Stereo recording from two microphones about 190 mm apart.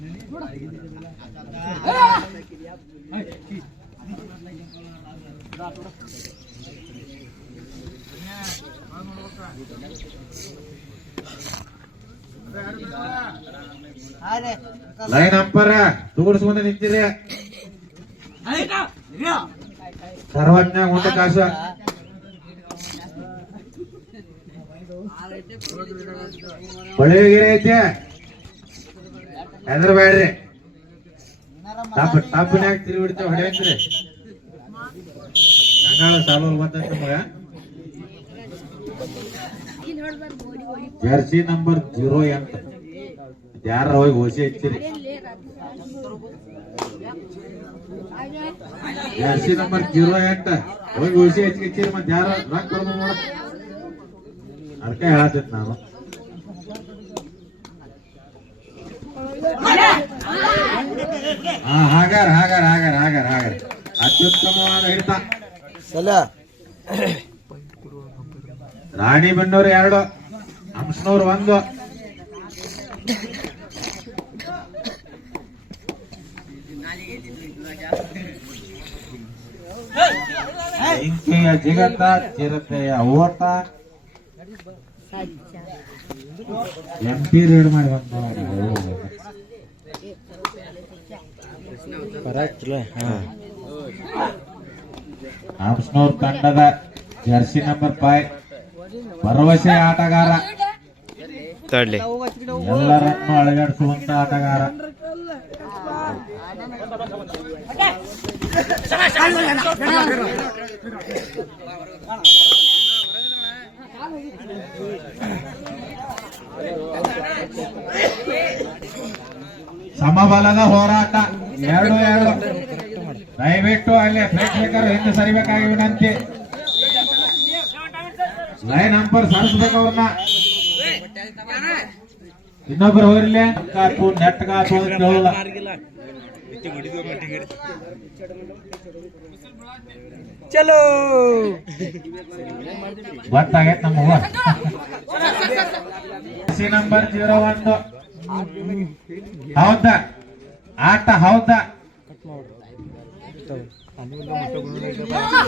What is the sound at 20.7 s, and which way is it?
A man's voice, 10° right (ahead or behind).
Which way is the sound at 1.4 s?
40° right (ahead or behind).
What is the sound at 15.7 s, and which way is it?
Speech, 30° right (ahead or behind).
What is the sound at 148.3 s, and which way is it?
Speech, 40° right (ahead or behind).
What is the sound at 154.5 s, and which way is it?
Speech, 35° right (ahead or behind).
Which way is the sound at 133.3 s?
Centre (ahead or behind).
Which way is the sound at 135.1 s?
50° right (ahead or behind).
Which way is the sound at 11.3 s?
60° right (ahead or behind).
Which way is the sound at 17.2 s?
60° right (ahead or behind).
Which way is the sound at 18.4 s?
5° right (ahead or behind).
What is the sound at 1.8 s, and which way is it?
A man's voice, 15° right (ahead or behind).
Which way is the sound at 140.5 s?
40° right (ahead or behind).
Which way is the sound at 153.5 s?
50° left (ahead or behind).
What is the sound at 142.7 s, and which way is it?
A man's voice, 40° left (ahead or behind).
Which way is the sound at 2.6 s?
45° right (ahead or behind).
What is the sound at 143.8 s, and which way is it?
Speech, 10° right (ahead or behind).